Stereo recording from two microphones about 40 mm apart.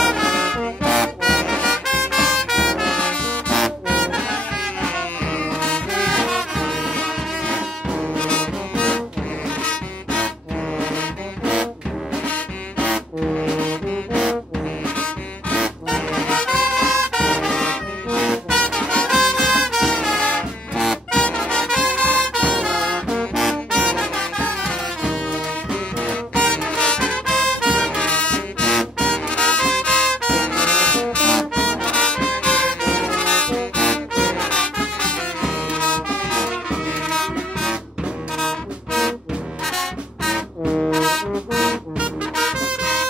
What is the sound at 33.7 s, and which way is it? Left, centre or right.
Music, left.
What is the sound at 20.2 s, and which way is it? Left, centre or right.
Music, left.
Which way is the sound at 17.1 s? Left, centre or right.
Centre.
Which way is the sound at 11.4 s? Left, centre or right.
Right.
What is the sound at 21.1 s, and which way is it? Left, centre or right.
Music, left.